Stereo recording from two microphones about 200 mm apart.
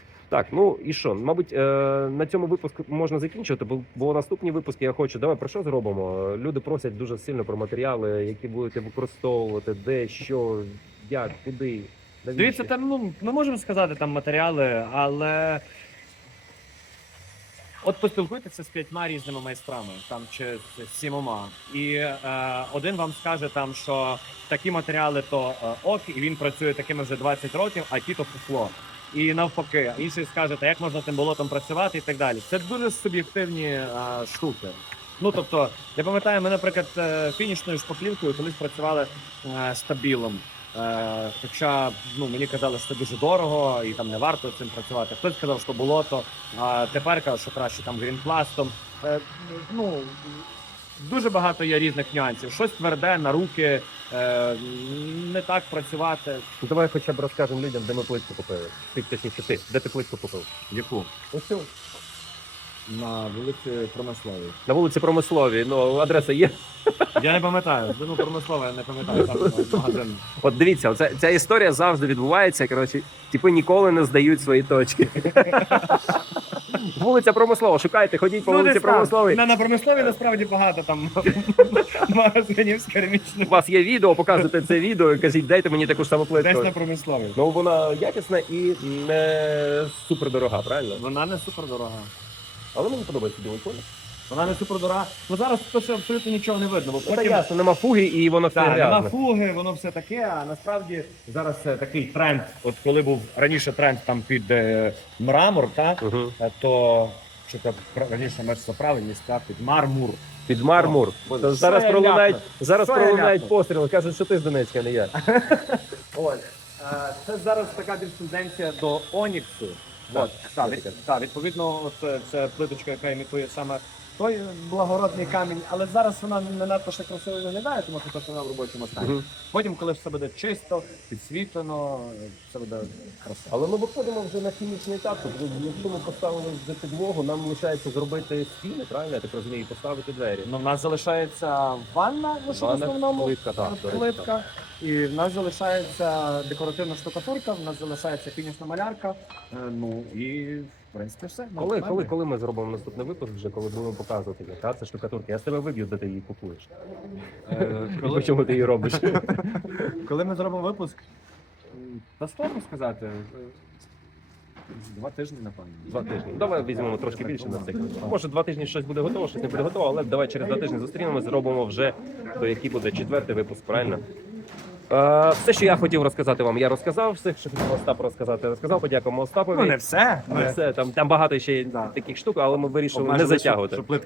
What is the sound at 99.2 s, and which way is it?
Speech, 45° left (ahead or behind).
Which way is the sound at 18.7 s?
30° left (ahead or behind).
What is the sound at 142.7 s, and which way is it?
Speech, 10° right (ahead or behind).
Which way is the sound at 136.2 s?
15° right (ahead or behind).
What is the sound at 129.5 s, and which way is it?
Speech, 25° left (ahead or behind).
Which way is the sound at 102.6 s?
60° left (ahead or behind).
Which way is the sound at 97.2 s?
15° right (ahead or behind).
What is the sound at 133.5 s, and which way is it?
Speech, 15° right (ahead or behind).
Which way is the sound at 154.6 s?
10° right (ahead or behind).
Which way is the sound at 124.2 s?
20° left (ahead or behind).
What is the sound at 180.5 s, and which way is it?
Speech, 5° right (ahead or behind).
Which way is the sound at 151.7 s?
10° right (ahead or behind).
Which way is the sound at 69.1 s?
5° left (ahead or behind).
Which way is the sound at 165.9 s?
10° right (ahead or behind).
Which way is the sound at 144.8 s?
25° left (ahead or behind).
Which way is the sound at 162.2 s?
Centre (ahead or behind).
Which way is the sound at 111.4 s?
15° right (ahead or behind).